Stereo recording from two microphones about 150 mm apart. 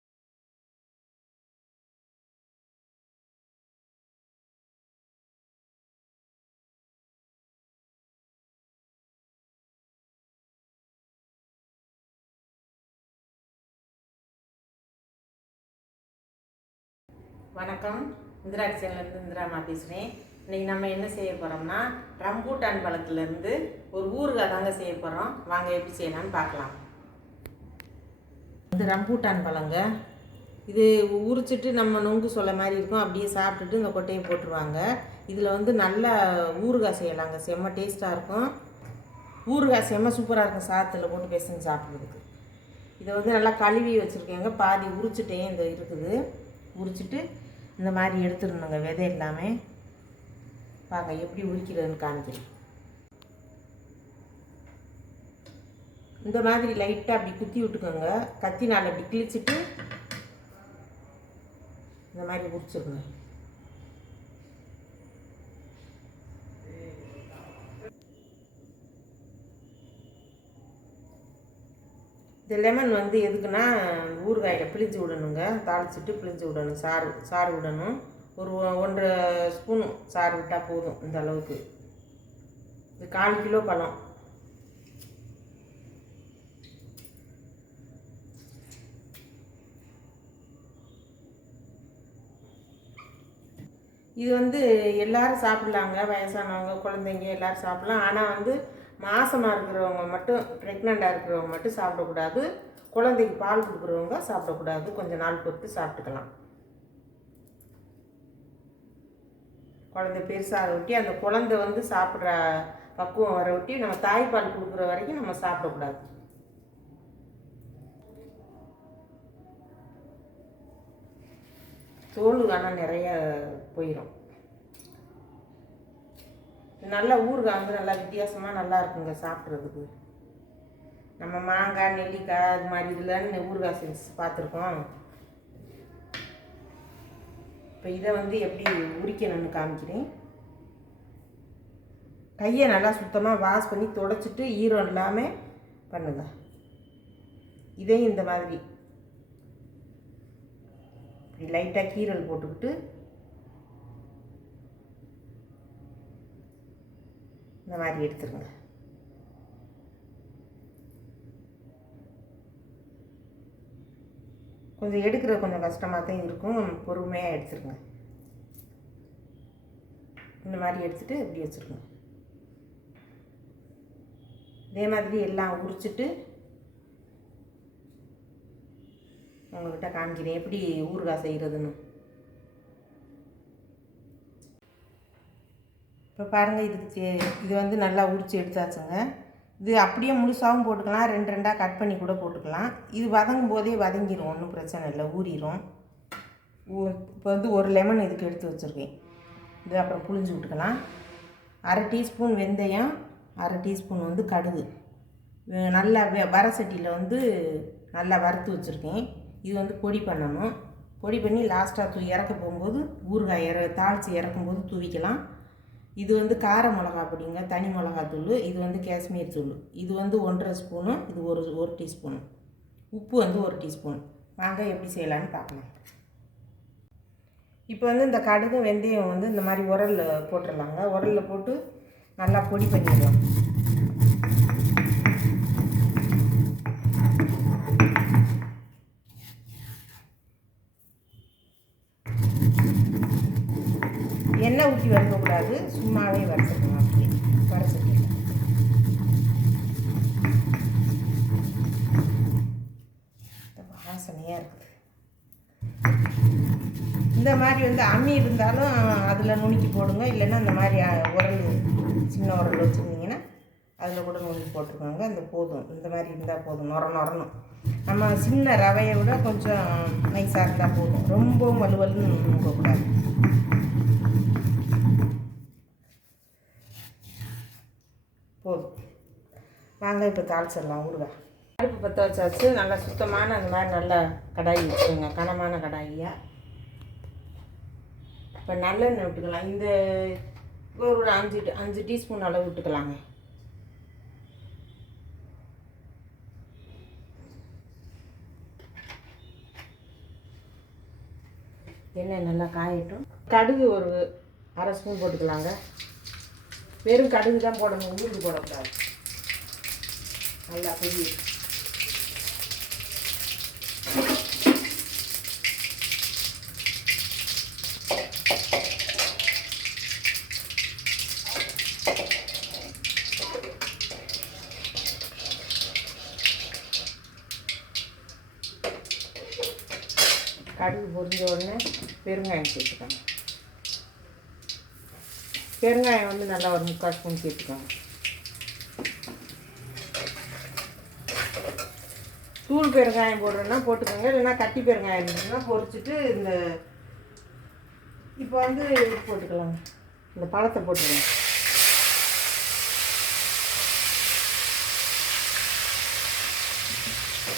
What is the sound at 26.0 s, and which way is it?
A woman's voice, centre (ahead or behind).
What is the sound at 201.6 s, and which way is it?
A woman's voice, 30° left (ahead or behind).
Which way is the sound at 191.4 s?
20° left (ahead or behind).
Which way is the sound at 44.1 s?
20° left (ahead or behind).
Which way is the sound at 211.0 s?
40° left (ahead or behind).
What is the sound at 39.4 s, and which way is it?
A woman's voice, 35° left (ahead or behind).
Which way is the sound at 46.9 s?
10° left (ahead or behind).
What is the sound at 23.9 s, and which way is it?
A woman's voice, 5° left (ahead or behind).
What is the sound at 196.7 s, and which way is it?
Speech, 20° left (ahead or behind).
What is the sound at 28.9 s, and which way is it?
A woman's voice, 35° left (ahead or behind).